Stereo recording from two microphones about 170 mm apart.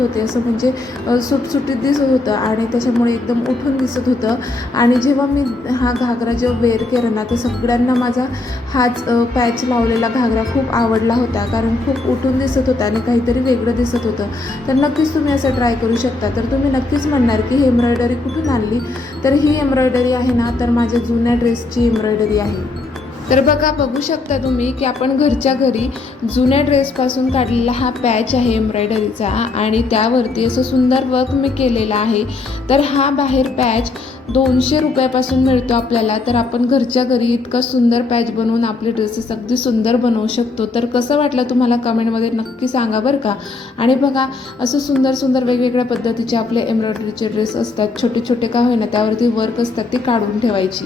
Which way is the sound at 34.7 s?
35° left (ahead or behind).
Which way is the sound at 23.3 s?
50° left (ahead or behind).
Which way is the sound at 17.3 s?
20° left (ahead or behind).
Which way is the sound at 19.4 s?
20° left (ahead or behind).